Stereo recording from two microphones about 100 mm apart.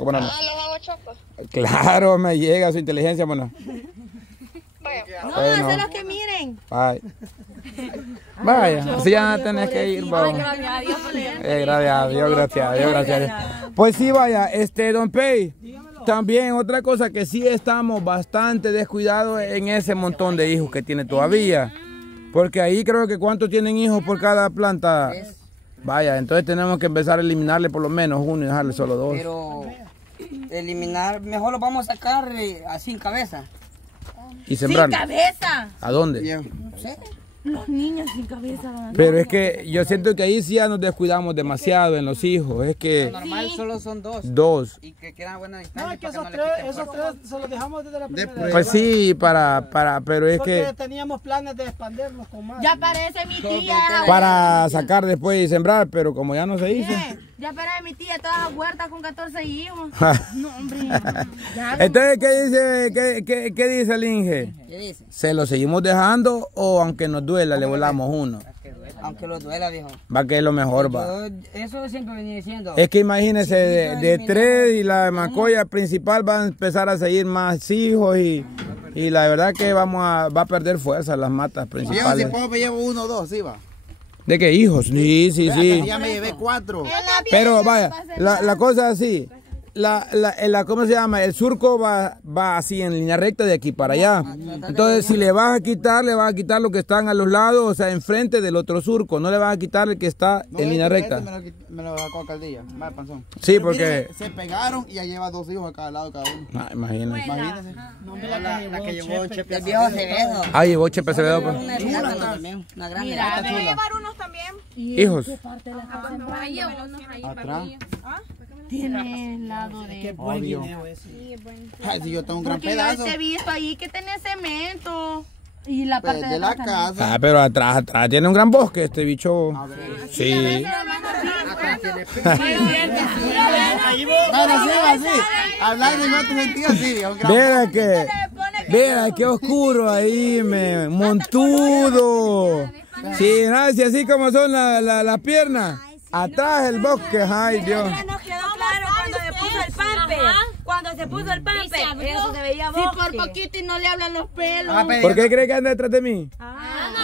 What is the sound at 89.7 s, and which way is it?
Speech, 45° left (ahead or behind).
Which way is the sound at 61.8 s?
25° left (ahead or behind).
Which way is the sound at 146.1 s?
35° left (ahead or behind).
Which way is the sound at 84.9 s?
70° left (ahead or behind).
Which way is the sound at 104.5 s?
50° left (ahead or behind).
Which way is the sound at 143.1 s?
90° left.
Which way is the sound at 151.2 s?
15° right (ahead or behind).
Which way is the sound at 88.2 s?
40° left (ahead or behind).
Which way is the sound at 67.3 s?
40° left (ahead or behind).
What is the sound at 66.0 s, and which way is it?
Speech, 35° left (ahead or behind).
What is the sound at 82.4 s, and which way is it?
A man's voice, 70° left (ahead or behind).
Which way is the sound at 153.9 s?
80° left.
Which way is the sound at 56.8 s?
15° left (ahead or behind).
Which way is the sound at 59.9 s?
50° left (ahead or behind).